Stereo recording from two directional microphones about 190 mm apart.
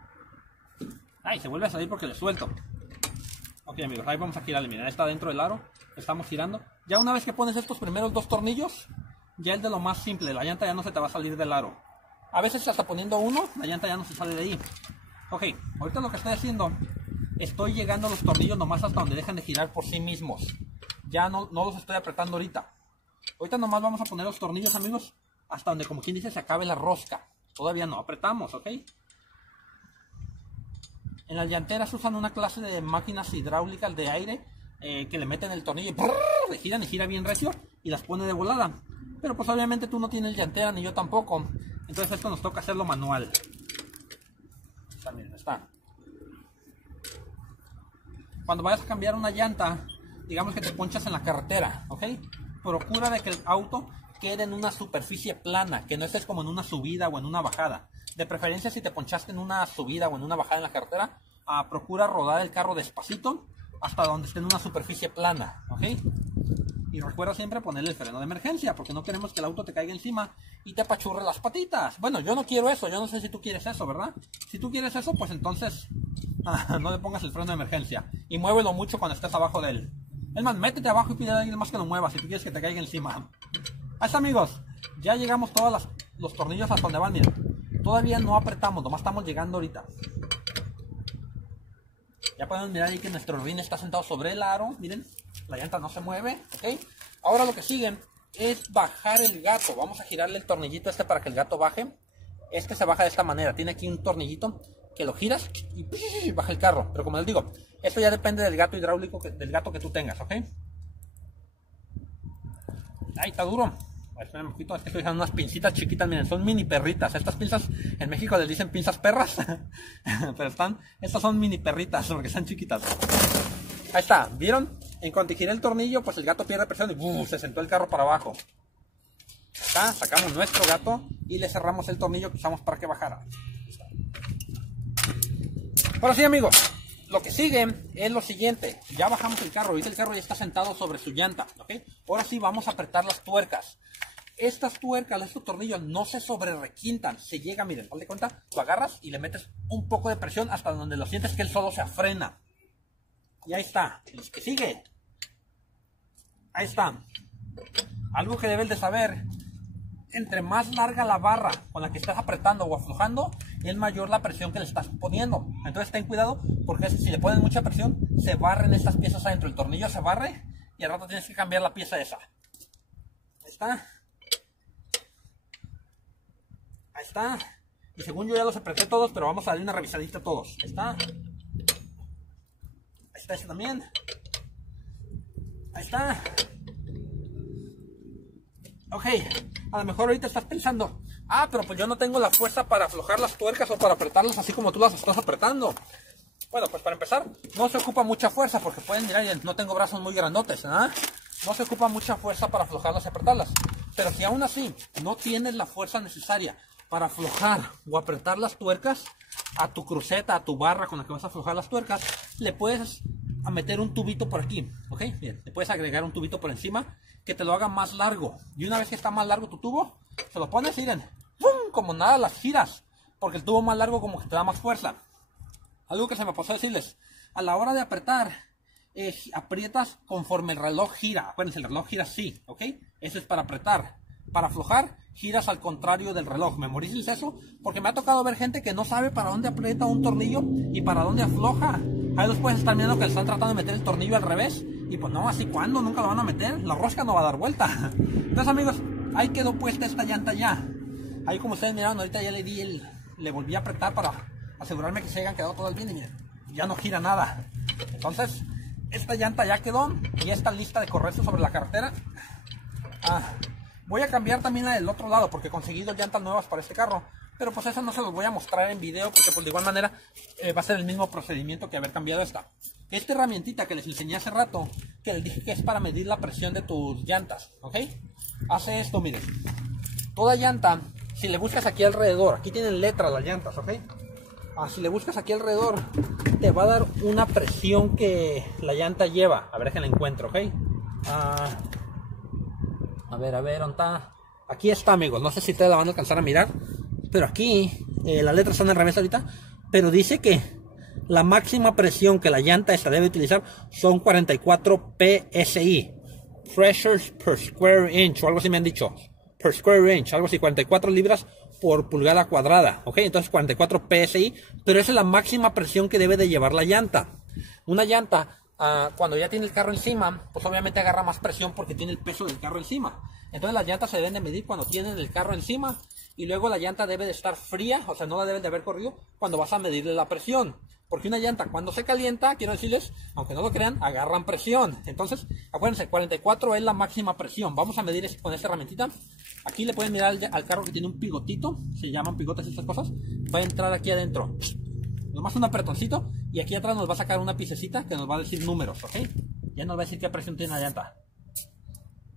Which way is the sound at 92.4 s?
25° right (ahead or behind).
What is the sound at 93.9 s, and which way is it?
Speech, 25° right (ahead or behind).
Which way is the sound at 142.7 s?
25° right (ahead or behind).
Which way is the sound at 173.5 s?
15° right (ahead or behind).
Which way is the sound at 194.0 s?
40° left (ahead or behind).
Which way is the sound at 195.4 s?
25° left (ahead or behind).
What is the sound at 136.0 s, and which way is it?
Speech, 10° right (ahead or behind).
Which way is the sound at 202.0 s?
25° right (ahead or behind).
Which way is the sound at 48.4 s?
20° right (ahead or behind).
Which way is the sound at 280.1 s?
20° right (ahead or behind).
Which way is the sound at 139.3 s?
35° right (ahead or behind).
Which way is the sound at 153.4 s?
15° right (ahead or behind).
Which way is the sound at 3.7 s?
25° right (ahead or behind).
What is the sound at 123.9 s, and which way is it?
Speech, 10° right (ahead or behind).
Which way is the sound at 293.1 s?
30° right (ahead or behind).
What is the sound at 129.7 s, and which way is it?
Speech, 10° right (ahead or behind).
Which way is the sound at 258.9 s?
10° right (ahead or behind).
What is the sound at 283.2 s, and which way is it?
Speech, 40° right (ahead or behind).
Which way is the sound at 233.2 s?
25° right (ahead or behind).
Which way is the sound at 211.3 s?
15° right (ahead or behind).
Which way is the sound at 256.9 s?
15° right (ahead or behind).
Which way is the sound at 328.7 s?
30° right (ahead or behind).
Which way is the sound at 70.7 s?
30° right (ahead or behind).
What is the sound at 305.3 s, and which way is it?
A man's voice, 45° right (ahead or behind).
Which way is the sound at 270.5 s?
10° left (ahead or behind).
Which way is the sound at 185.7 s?
10° right (ahead or behind).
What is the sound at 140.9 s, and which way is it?
Speech, 25° right (ahead or behind).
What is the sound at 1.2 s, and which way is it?
Speech, 25° right (ahead or behind).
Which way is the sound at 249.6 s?
20° right (ahead or behind).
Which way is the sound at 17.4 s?
20° right (ahead or behind).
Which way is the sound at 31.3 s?
25° right (ahead or behind).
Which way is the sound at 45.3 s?
25° right (ahead or behind).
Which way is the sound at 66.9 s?
20° right (ahead or behind).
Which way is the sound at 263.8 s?
15° right (ahead or behind).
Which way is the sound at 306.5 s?
35° right (ahead or behind).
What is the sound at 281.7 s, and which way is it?
Speech, 30° right (ahead or behind).